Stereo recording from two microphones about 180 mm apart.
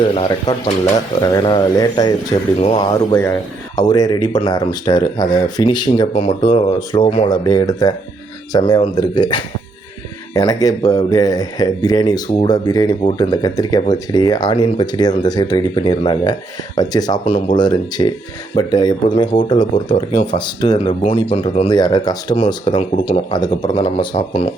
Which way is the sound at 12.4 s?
20° left (ahead or behind).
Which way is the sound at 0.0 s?
30° left (ahead or behind).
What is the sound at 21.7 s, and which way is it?
Speech, 25° left (ahead or behind).